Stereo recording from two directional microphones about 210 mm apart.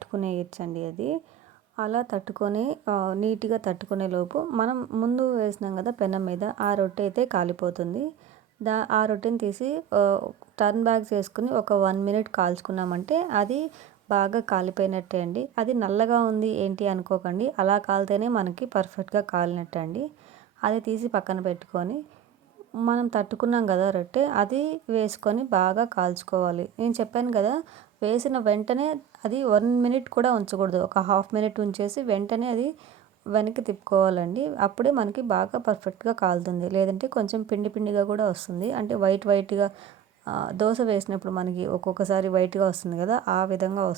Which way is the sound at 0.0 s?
35° right (ahead or behind).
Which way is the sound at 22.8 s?
30° right (ahead or behind).